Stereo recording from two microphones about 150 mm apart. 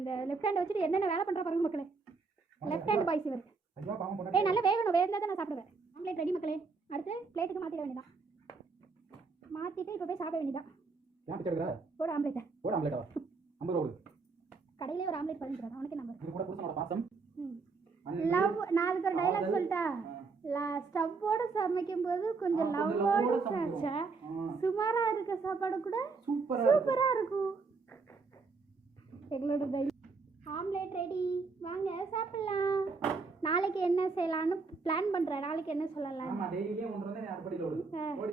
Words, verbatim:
இந்த left hand வச்சுட்டு என்னென்ன வேலை பண்ணுற பாருங்க மக்களே. லெஃப்ட் ஹேண்ட் பாய்ஸ் இவர். ஏய் நல்லா வேகணும், வேகனா தான் நான் சாப்பிடுவேன். ஆம்லேட் ரெடி மக்களே. அடுத்து பிளேட்டுக்கு மாத்திட வேண்டியதான். மாத்திட்டு இப்போ போய் சாப்பிட வேண்டியதான். ஏன் பிச்சைங்கற? போடு ஆம்லேட். போடு ஆம்லேட்டா? ஐம்பது ரூபாய் கொடு. கடையிலே ஒரு ஆம்லேட் பண்ணிட்டு வர. அவனுக்கு நம்பர். இது கூட புருஷனோட பாசம். லவ் நாளைக்கு ஒரு டயலாக் சொல்லிட்டா. ஸ்டவ்வோட சமைக்கும் போது கொஞ்சம் லவ்வோட சமைச்சா சுமாரா இருக்க சாப்பாடு கூட சூப்பரா இருக்கும். எங்களோட ஆம்லேட் ரெடி, வாங்க சாப்பிடலாம். நாளைக்கு என்ன செய்யலாம்னு பிளான் பண்றேன். நாளைக்கு என்ன சொல்லலாம்?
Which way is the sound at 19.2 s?
20° left (ahead or behind).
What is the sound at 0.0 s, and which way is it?
A woman's voice, 35° left (ahead or behind).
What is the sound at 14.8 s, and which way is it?
A woman's voice, 30° left (ahead or behind).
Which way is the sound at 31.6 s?
35° left (ahead or behind).